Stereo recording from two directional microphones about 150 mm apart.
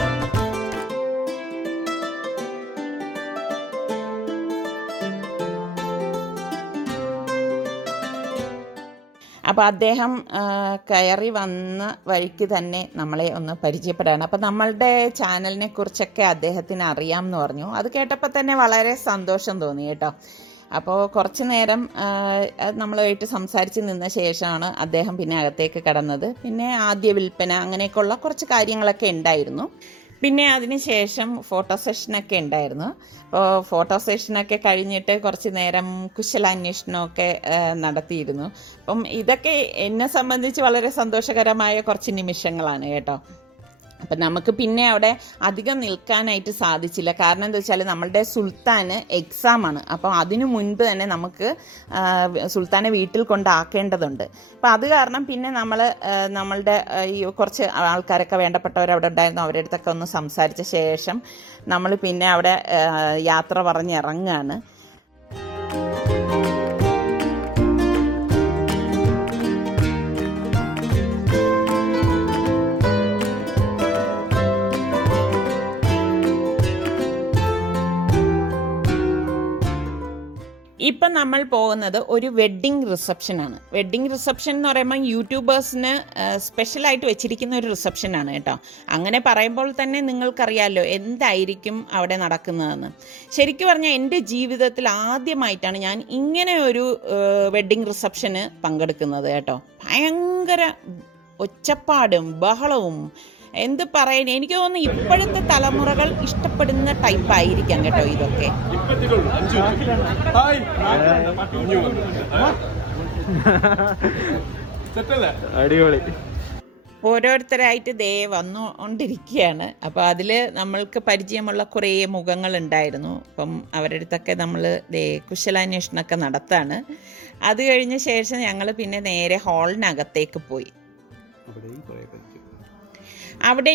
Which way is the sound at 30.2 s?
40° right (ahead or behind).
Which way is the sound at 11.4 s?
15° right (ahead or behind).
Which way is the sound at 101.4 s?
45° right (ahead or behind).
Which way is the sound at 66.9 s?
Centre (ahead or behind).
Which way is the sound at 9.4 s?
35° right (ahead or behind).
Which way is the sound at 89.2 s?
50° right (ahead or behind).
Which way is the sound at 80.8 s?
40° right (ahead or behind).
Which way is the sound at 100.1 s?
30° right (ahead or behind).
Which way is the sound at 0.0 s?
Centre (ahead or behind).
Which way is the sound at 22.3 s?
30° right (ahead or behind).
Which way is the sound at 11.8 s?
25° right (ahead or behind).